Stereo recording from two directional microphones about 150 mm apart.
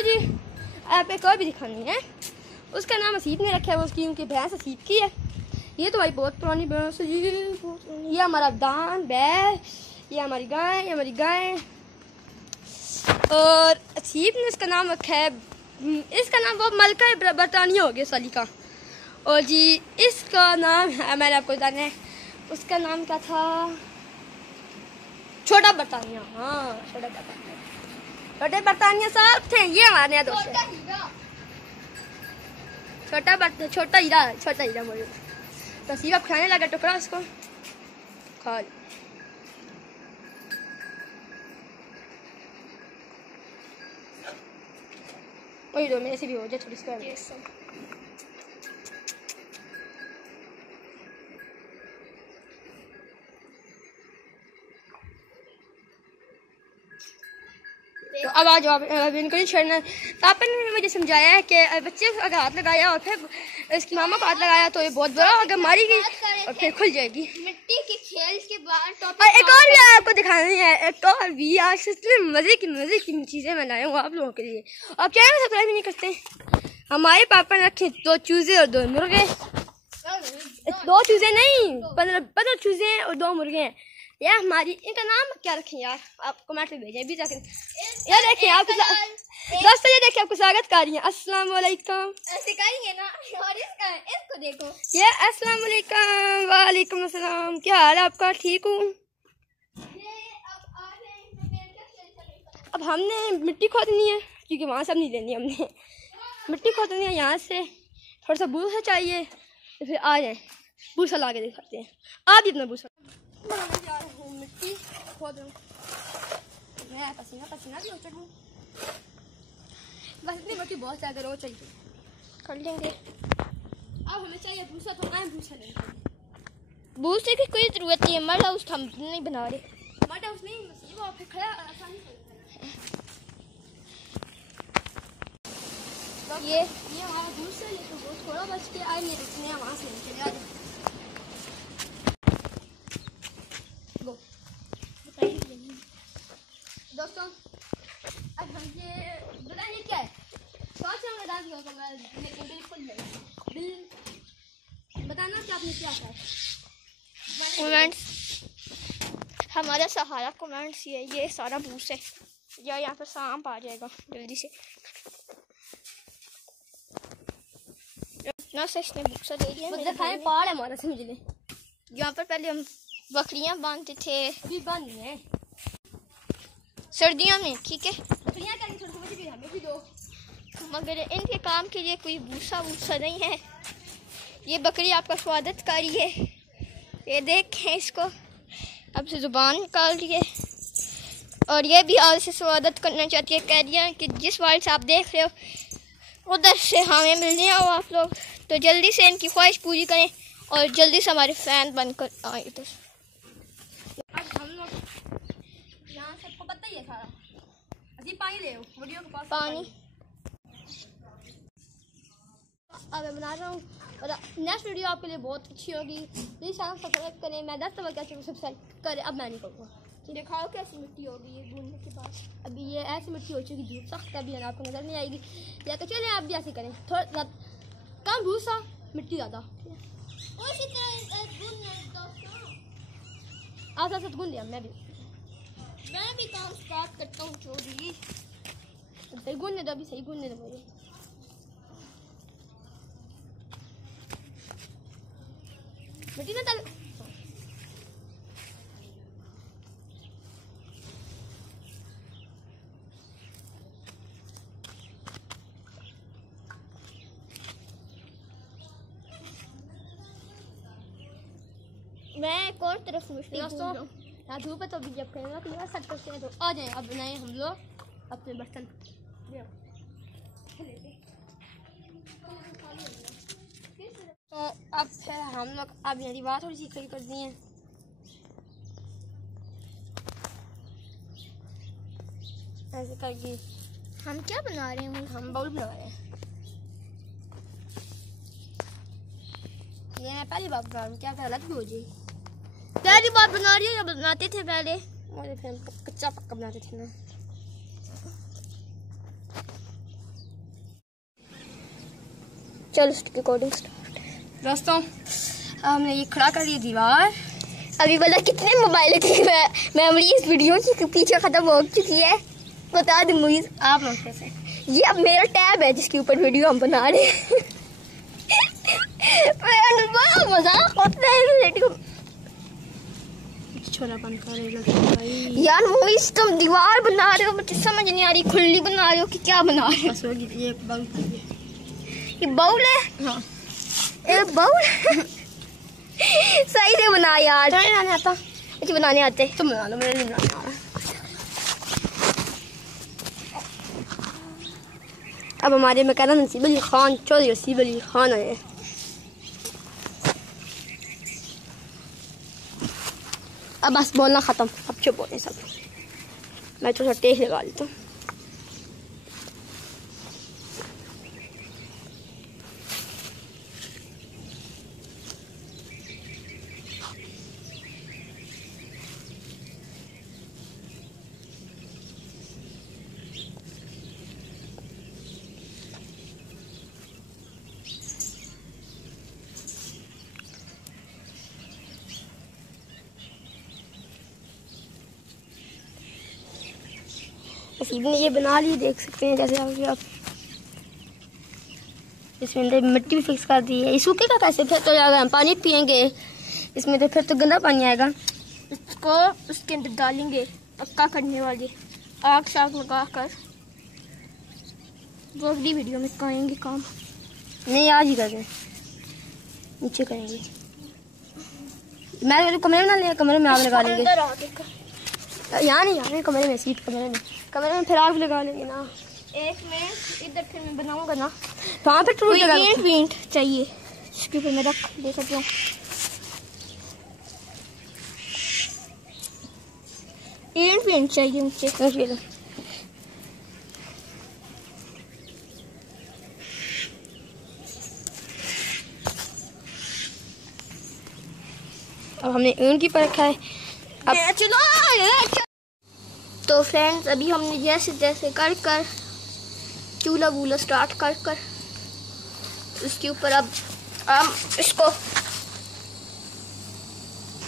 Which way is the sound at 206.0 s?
35° right (ahead or behind).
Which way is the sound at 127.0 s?
5° left (ahead or behind).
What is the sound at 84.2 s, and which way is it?
A woman's voice, centre (ahead or behind).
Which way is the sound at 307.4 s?
20° left (ahead or behind).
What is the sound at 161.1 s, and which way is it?
A woman's voice, centre (ahead or behind).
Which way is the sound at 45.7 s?
15° right (ahead or behind).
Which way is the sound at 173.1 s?
10° left (ahead or behind).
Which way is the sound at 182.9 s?
10° left (ahead or behind).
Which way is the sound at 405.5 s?
15° left (ahead or behind).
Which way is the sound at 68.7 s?
65° right (ahead or behind).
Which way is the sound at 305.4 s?
20° right (ahead or behind).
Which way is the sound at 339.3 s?
Centre (ahead or behind).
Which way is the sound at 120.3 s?
25° right (ahead or behind).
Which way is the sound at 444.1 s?
25° left (ahead or behind).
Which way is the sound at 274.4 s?
25° left (ahead or behind).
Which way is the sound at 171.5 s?
10° left (ahead or behind).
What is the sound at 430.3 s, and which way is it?
Speech, 35° right (ahead or behind).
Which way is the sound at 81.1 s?
Centre (ahead or behind).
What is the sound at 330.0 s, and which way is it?
Speech, 20° right (ahead or behind).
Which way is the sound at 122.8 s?
45° right (ahead or behind).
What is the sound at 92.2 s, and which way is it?
A child's voice, 60° right (ahead or behind).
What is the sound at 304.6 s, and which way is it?
Speech, 5° left (ahead or behind).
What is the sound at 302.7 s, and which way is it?
A woman's voice, 25° left (ahead or behind).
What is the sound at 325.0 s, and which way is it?
A woman's voice, 30° left (ahead or behind).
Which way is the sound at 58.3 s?
Centre (ahead or behind).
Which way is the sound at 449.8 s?
5° left (ahead or behind).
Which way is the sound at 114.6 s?
10° right (ahead or behind).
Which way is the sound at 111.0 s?
10° left (ahead or behind).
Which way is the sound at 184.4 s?
5° left (ahead or behind).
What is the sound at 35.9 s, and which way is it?
A woman's voice, 10° left (ahead or behind).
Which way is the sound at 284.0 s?
10° left (ahead or behind).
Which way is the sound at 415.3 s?
20° left (ahead or behind).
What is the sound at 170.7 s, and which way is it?
A woman's voice, 30° left (ahead or behind).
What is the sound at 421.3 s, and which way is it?
Speech, 10° left (ahead or behind).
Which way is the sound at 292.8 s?
15° left (ahead or behind).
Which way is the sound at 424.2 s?
50° right (ahead or behind).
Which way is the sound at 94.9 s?
Centre (ahead or behind).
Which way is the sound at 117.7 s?
20° right (ahead or behind).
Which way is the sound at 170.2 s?
20° right (ahead or behind).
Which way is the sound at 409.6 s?
15° left (ahead or behind).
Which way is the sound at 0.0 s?
15° left (ahead or behind).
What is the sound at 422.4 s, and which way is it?
A child's voice, 45° right (ahead or behind).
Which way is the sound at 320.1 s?
25° left (ahead or behind).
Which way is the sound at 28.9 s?
15° left (ahead or behind).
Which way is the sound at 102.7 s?
5° left (ahead or behind).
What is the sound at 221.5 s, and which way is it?
Speech, 50° left (ahead or behind).